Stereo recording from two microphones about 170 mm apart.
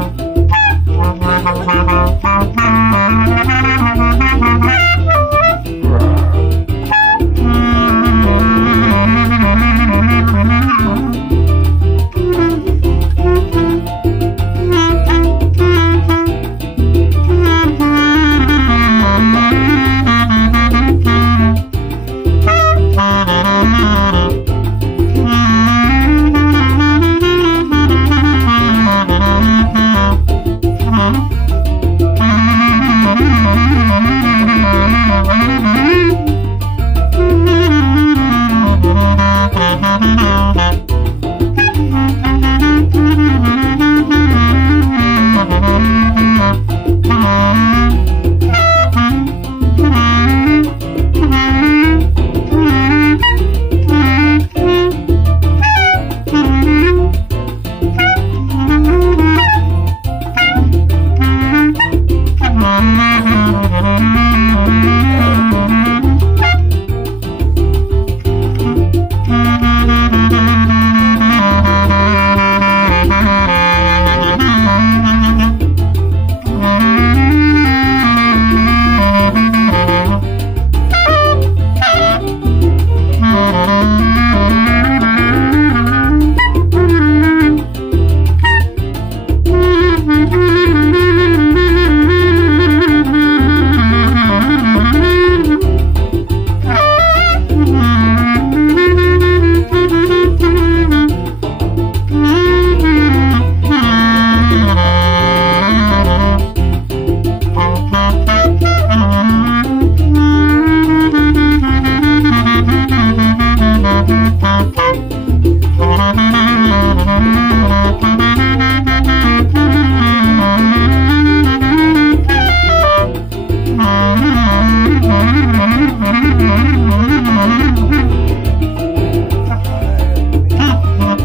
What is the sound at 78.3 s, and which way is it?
Clarinet, 45° left (ahead or behind).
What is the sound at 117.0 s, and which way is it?
Music, 50° left (ahead or behind).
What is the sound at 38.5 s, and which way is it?
Music, 45° left (ahead or behind).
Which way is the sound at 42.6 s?
10° left (ahead or behind).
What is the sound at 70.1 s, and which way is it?
Music, 50° left (ahead or behind).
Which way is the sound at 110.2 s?
10° left (ahead or behind).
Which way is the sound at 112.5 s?
45° left (ahead or behind).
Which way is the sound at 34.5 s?
45° left (ahead or behind).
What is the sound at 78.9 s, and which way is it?
Music, 45° left (ahead or behind).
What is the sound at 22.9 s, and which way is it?
Saxophone, 45° left (ahead or behind).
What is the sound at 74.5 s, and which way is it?
Clarinet, 50° left (ahead or behind).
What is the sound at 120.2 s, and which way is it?
Music, 45° left (ahead or behind).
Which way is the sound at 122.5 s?
45° left (ahead or behind).